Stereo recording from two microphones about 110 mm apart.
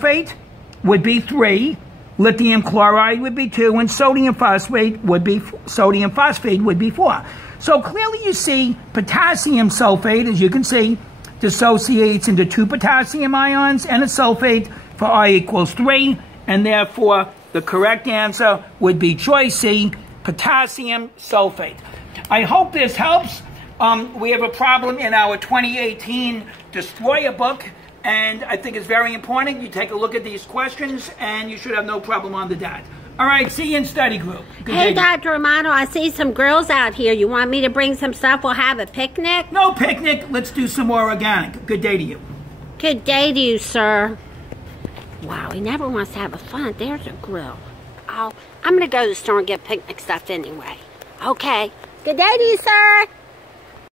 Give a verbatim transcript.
phosphate would be three, lithium chloride would be two, and sodium phosphate would be sodium phosphate would be four. So clearly you see potassium sulfate, as you can see, dissociates into two potassium ions and a sulfate for I equals three, and therefore the correct answer would be choice C, potassium sulfate. I hope this helps. Um, we have a problem in our twenty eighteen Destroyer book, and I think it's very important you take a look at these questions, and you should have no problem on the dot. All right, see you in study group. Good hey, Doctor Romano, I see some grills out here. You want me to bring some stuff? We'll have a picnic? No picnic. Let's do some more organic. Good day to you. Good day to you, sir. Wow, he never wants to have a fun. There's a grill. I'll, I'm going to go to the store and get picnic stuff anyway. Okay. Good day to you, sir.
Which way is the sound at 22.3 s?
Centre (ahead or behind).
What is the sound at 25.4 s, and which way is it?
Speech, centre (ahead or behind).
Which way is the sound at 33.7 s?
15° left (ahead or behind).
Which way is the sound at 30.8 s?
5° right (ahead or behind).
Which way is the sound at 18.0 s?
20° right (ahead or behind).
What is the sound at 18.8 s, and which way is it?
A woman's voice, 60° right (ahead or behind).